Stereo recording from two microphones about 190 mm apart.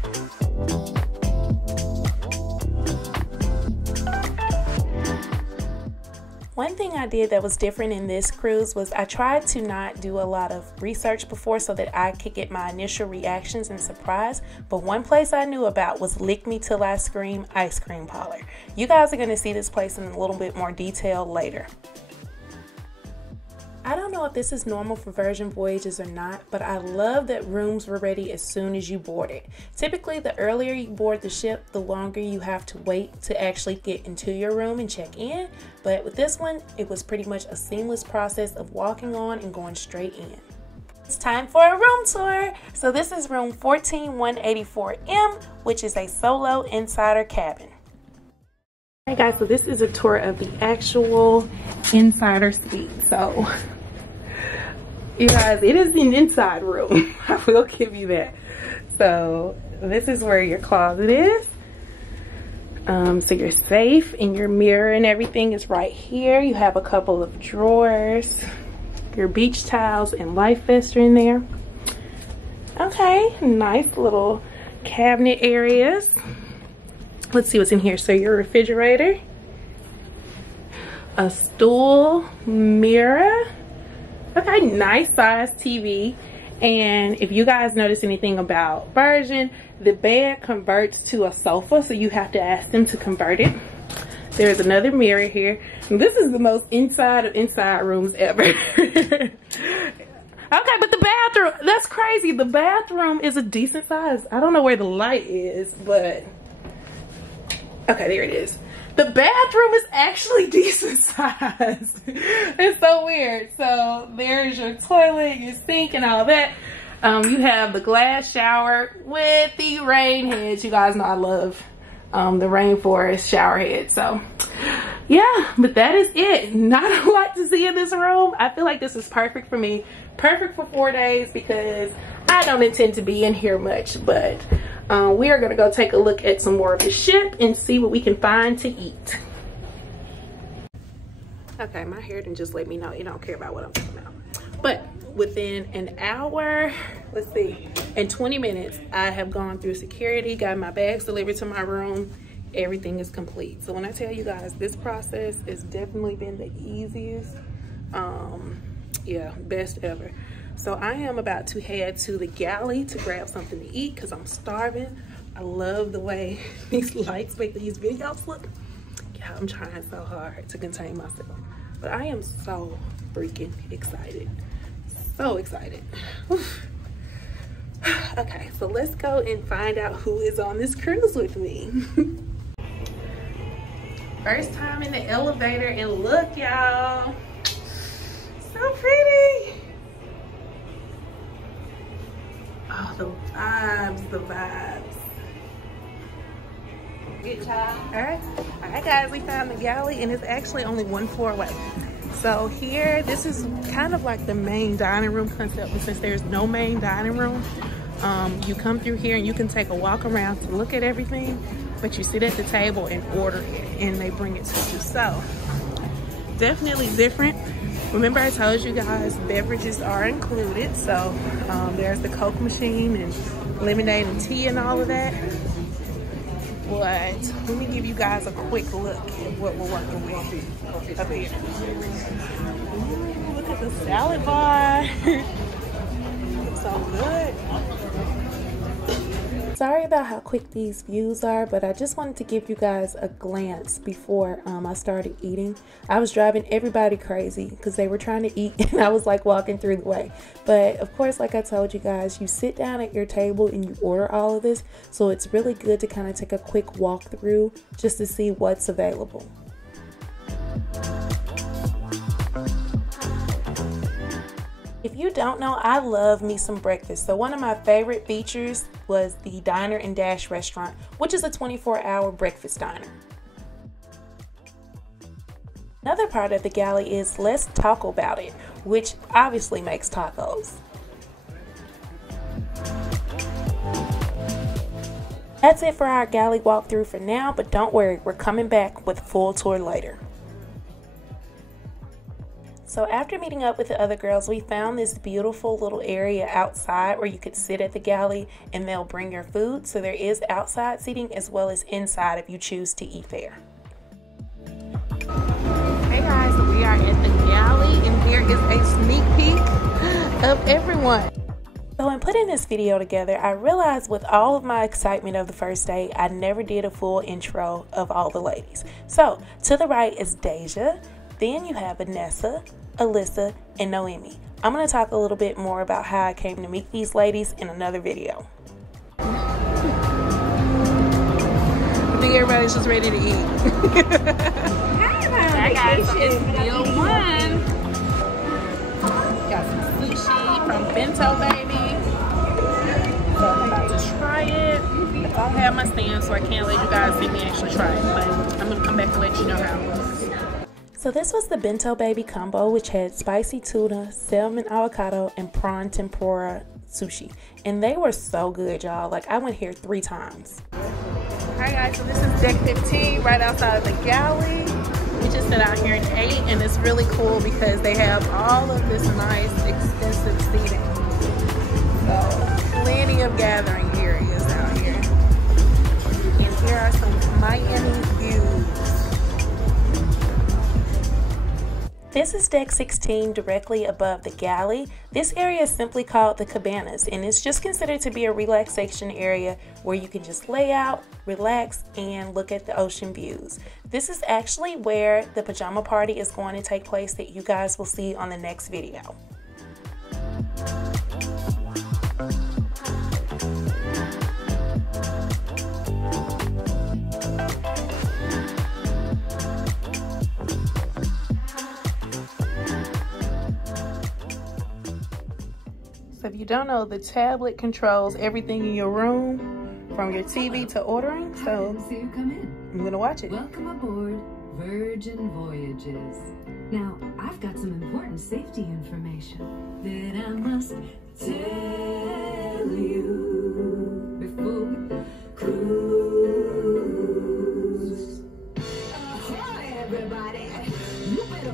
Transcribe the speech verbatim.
One thing I did that was different in this cruise was I tried to not do a lot of research before so that I could get my initial reactions and surprise. But one place I knew about was Lick Me Till I Scream Ice Cream Parlor. You guys are going to see this place in a little bit more detail later. I don't know if this is normal for Virgin Voyages or not, but I love that rooms were ready as soon as you boarded. Typically, the earlier you board the ship, the longer you have to wait to actually get into your room and check in. But with this one, it was pretty much a seamless process of walking on and going straight in. It's time for a room tour. So this is room fourteen one eighty-four M, which is a solo insider cabin. Hey guys, so this is a tour of the actual insider suite. So you guys, it is an inside room. I will give you that. So this is where your closet is. Um, so your safe and your mirror and everything is right here. You have a couple of drawers. Your beach towels and life vests are in there. Okay, nice little cabinet areas. Let's see what's in here. So your refrigerator, a stool, mirror. Okay, nice size T V. And if you guys notice anything about Virgin, the bed converts to a sofa, so you have to ask them to convert it. There's another mirror here. This is the most inside of inside rooms ever. Okay, but the bathroom, that's crazy. The bathroom is a decent size. I don't know where the light is, but okay, there it is. The bathroom is actually decent size. It's so weird. So there's your toilet, your sink, and all that. Um, you have the glass shower with the rain heads. You guys know I love um, the rainforest shower head. So yeah, but that is it. Not a lot to see in this room. I feel like this is perfect for me. Perfect for four days because I don't intend to be in here much, but Uh, we are going to go take a look at some more of the ship and see what we can find to eat. Okay, my hair didn't just let me know you don't care about what I'm talking about. But within an hour, let's see, in twenty minutes, I have gone through security, got my bags delivered to my room. Everything is complete. So when I tell you guys, this process has definitely been the easiest. Um, yeah, best ever. So I am about to head to the galley to grab something to eat because I'm starving. I love the way these lights make these videos look. Yeah, I'm trying so hard to contain myself. But I am so freaking excited. So excited. Oof. Okay, so let's go and find out who is on this cruise with me. First time in the elevator, and look, y'all. So pretty. Oh, the vibes, the vibes. Good job. All right, all right, guys, we found the galley, and it's actually only one floor away. So here, this is kind of like the main dining room concept, but since there's no main dining room, um, you come through here and you can take a walk around to look at everything, but you sit at the table and order it, and they bring it to you. So definitely different. Remember I told you guys beverages are included, so um, there's the Coke machine and lemonade and tea and all of that. But let me give you guys a quick look at what we're working with up here. Ooh, look at the salad bar. Looks so good. Sorry about how quick these views are, but I just wanted to give you guys a glance before um, I started eating. I was driving everybody crazy because they were trying to eat and I was like walking through the way. But of course, like I told you guys, you sit down at your table and you order all of this. So it's really good to kind of take a quick walk through just to see what's available. If you don't know, I love me some breakfast. So one of my favorite features was the Diner and Dash restaurant, which is a twenty-four hour breakfast diner. Another part of the galley is Let's Talk About It, which obviously makes tacos. That's it for our galley walkthrough for now, but don't worry, we're coming back with a full tour later. So after meeting up with the other girls, we found this beautiful little area outside where you could sit at the galley and they'll bring your food. So there is outside seating as well as inside if you choose to eat there. Hey guys, so we are at the galley and here is a sneak peek of everyone. So in putting this video together, I realized with all of my excitement of the first day, I never did a full intro of all the ladies. So to the right is Deja, then you have Vanessa, Alyssa, and Noemi. I'm going to talk a little bit more about how I came to meet these ladies in another video. I think everybody's just ready to eat. Hi guys, so it's meal one. Got some sushi from Bento Baby. So I'm about to try it. I don't have my stand, so I can't let you guys see me actually try it. But I'm going to come back and let you know how it looks. So this was the Bento Baby combo, which had spicy tuna, salmon avocado, and prawn tempura sushi. And they were so good, y'all. Like, I went here three times. Hi guys, so this is deck fifteen right outside of the galley. We just sit out here and ate, and it's really cool because they have all of this nice, extensive seating. So plenty of gathering areas out here. And here are some Miami views. This is deck sixteen directly above the galley. This area is simply called the Cabanas, and it's just considered to be a relaxation area where you can just lay out, relax, and look at the ocean views. This is actually where the pajama party is going to take place that you guys will see on the next video. So if you don't know, the tablet controls everything in your room, from your T V to ordering. So I'm gonna watch it. Welcome aboard Virgin Voyages. Now, I've got some important safety information that I must tell you before we cruise. Ahoy, everybody!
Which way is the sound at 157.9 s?
5° left (ahead or behind).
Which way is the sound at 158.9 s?
Centre (ahead or behind).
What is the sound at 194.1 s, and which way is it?
A woman's voice, 15° left (ahead or behind).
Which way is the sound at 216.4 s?
30° left (ahead or behind).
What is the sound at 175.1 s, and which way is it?
A woman's voice, centre (ahead or behind).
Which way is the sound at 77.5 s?
Centre (ahead or behind).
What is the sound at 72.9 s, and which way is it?
A woman's voice, 10° left (ahead or behind).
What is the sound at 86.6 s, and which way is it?
A woman's voice, 10° left (ahead or behind).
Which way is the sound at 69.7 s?
10° left (ahead or behind).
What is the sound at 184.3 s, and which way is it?
A woman's voice, 15° left (ahead or behind).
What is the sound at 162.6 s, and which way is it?
A woman's voice, 5° left (ahead or behind).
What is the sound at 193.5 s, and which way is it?
Music, 15° left (ahead or behind).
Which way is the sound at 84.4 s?
10° right (ahead or behind).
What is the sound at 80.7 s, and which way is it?
A woman's voice, 10° right (ahead or behind).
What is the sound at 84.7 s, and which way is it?
A woman's voice, 10° left (ahead or behind).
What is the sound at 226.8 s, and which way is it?
Speech, 20° left (ahead or behind).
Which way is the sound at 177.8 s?
5° left (ahead or behind).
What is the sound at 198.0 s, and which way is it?
A woman's voice, 10° left (ahead or behind).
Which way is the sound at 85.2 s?
10° right (ahead or behind).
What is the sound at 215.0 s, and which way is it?
Speech, 15° left (ahead or behind).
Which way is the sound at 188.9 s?
20° left (ahead or behind).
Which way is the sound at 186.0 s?
15° left (ahead or behind).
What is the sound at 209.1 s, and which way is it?
Speech, 25° left (ahead or behind).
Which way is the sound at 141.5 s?
5° left (ahead or behind).